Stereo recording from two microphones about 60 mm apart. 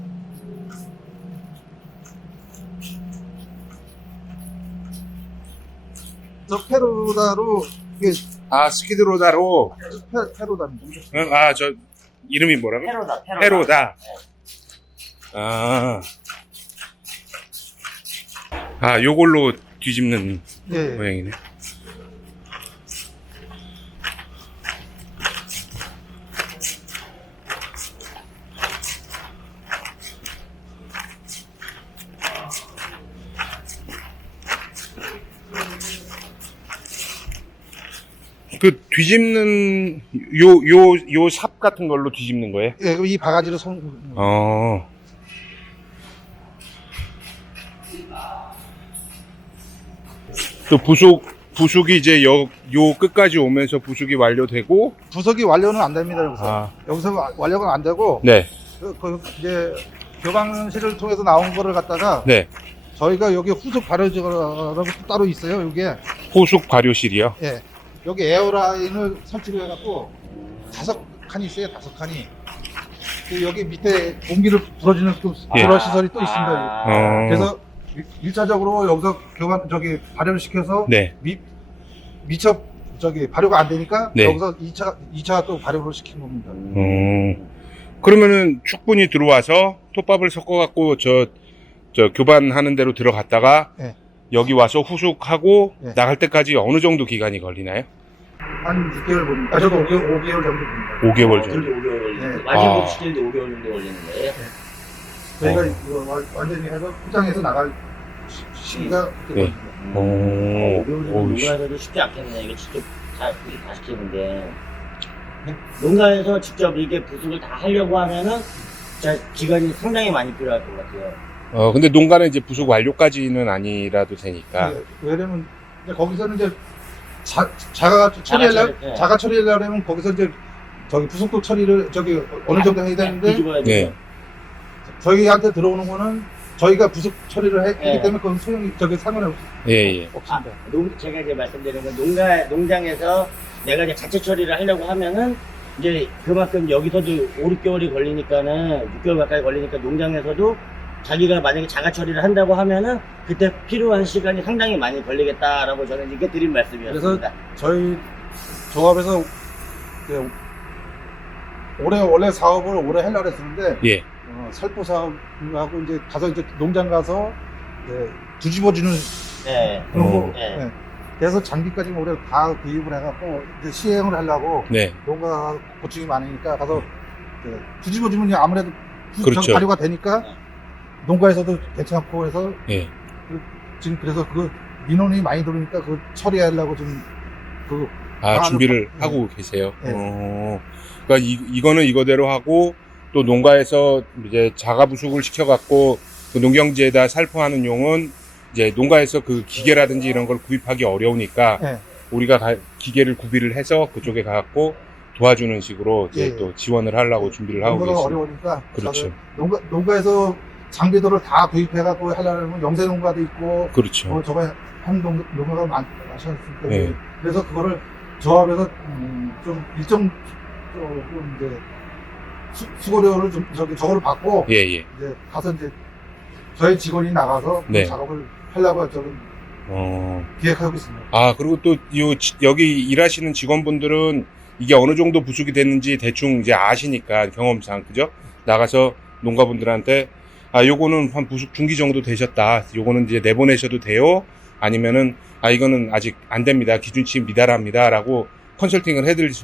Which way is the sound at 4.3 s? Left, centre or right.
Centre.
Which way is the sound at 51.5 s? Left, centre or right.
Centre.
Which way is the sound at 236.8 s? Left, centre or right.
Centre.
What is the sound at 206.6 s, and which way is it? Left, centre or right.
Speech, centre.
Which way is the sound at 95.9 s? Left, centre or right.
Centre.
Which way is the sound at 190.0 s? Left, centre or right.
Centre.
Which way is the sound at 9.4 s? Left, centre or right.
Left.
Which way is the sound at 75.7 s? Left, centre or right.
Centre.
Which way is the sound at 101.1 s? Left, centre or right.
Left.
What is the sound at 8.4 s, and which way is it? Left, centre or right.
Speech, centre.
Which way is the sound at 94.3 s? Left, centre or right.
Centre.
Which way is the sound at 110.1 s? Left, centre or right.
Left.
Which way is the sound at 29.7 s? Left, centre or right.
Right.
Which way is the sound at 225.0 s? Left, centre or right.
Centre.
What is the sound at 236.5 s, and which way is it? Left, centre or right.
Speech, left.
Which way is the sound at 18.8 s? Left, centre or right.
Centre.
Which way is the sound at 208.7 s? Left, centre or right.
Centre.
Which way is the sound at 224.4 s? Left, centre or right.
Centre.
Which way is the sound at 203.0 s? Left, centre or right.
Centre.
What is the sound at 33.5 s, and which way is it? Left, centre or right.
Biting, right.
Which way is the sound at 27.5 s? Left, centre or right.
Right.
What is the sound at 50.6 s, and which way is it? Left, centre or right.
Speech, left.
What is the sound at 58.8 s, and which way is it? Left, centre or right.
Speech, centre.